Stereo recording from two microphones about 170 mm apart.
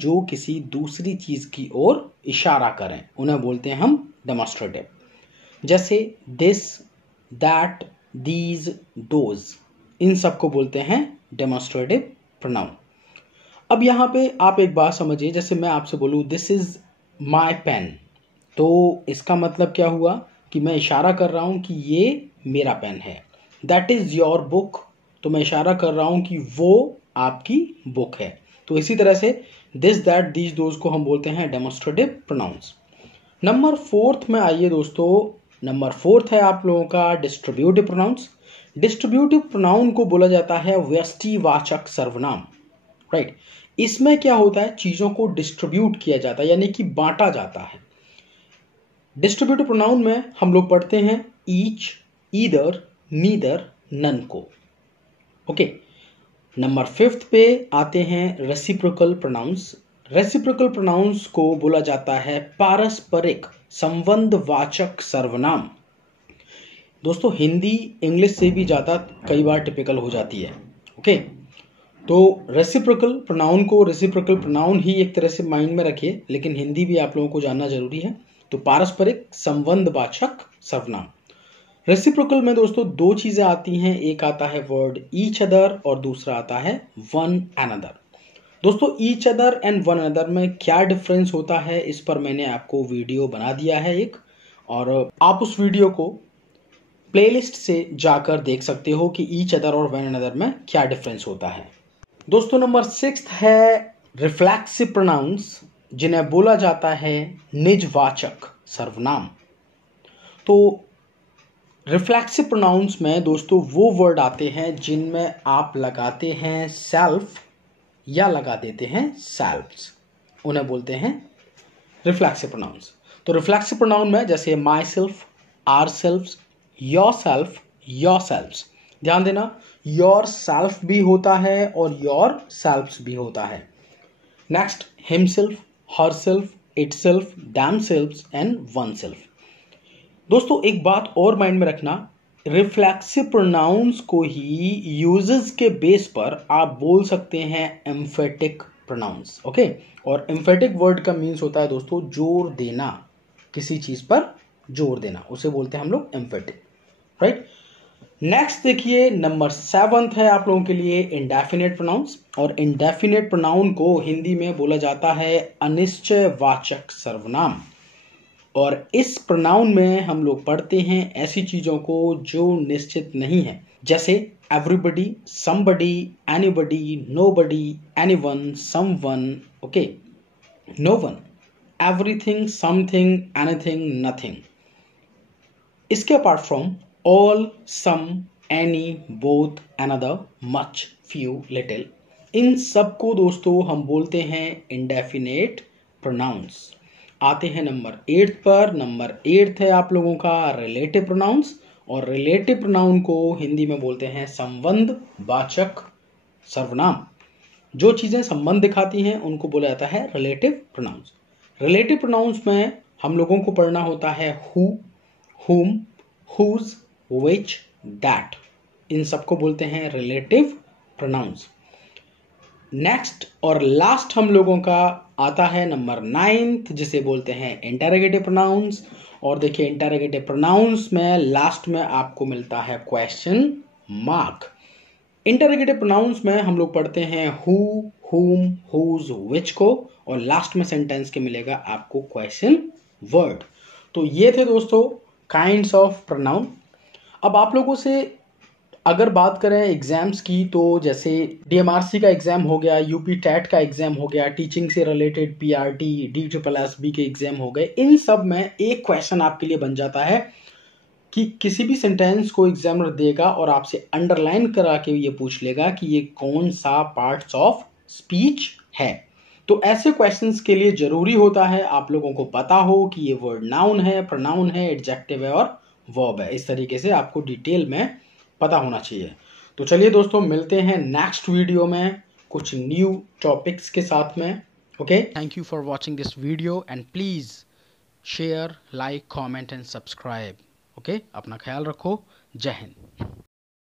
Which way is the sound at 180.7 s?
35° left (ahead or behind).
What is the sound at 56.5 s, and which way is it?
Speech, 35° left (ahead or behind).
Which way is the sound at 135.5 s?
30° left (ahead or behind).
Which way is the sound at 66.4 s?
35° left (ahead or behind).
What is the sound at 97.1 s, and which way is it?
Speech, 35° left (ahead or behind).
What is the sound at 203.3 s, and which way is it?
Speech, 35° left (ahead or behind).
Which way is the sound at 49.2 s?
35° left (ahead or behind).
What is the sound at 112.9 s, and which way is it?
Speech, 35° left (ahead or behind).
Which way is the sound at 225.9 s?
35° left (ahead or behind).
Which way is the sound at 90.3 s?
40° left (ahead or behind).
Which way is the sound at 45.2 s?
35° left (ahead or behind).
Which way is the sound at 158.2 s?
35° left (ahead or behind).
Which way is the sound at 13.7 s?
35° left (ahead or behind).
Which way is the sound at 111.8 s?
30° left (ahead or behind).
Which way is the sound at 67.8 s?
35° left (ahead or behind).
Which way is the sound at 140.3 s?
35° left (ahead or behind).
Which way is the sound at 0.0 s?
30° left (ahead or behind).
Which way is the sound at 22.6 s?
35° left (ahead or behind).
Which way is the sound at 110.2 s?
30° left (ahead or behind).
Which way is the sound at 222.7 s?
35° left (ahead or behind).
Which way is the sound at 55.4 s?
35° left (ahead or behind).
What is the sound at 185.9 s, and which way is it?
Speech, 35° left (ahead or behind).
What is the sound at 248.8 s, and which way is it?
Speech, 30° left (ahead or behind).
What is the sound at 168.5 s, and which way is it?
Speech, 35° left (ahead or behind).